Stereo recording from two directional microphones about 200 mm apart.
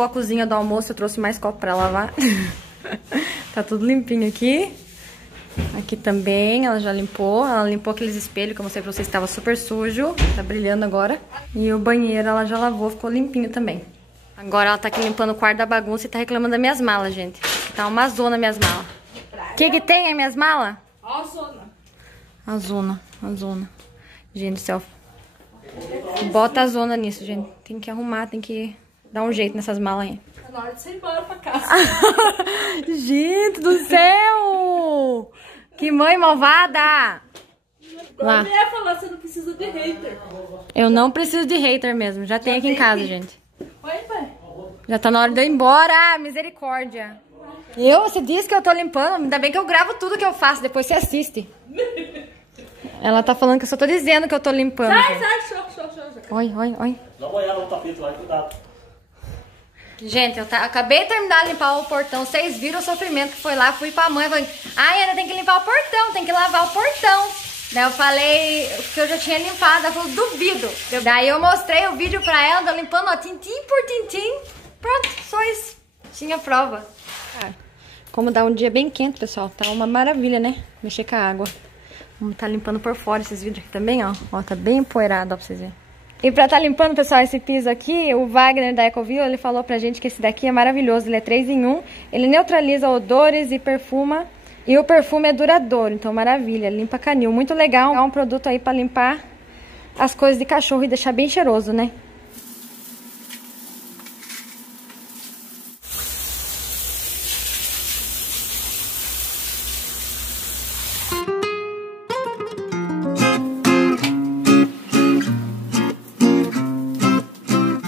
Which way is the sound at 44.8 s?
20° right (ahead or behind).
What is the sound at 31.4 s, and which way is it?
A woman's voice, 10° right (ahead or behind).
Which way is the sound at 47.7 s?
20° right (ahead or behind).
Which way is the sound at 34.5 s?
15° right (ahead or behind).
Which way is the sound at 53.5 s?
10° right (ahead or behind).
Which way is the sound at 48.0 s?
30° right (ahead or behind).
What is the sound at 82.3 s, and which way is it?
A woman's voice, 10° right (ahead or behind).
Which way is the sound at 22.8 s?
15° right (ahead or behind).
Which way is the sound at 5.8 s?
20° right (ahead or behind).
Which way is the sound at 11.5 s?
10° right (ahead or behind).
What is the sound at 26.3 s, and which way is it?
A woman's voice, centre (ahead or behind).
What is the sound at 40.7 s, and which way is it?
A woman's voice, 30° right (ahead or behind).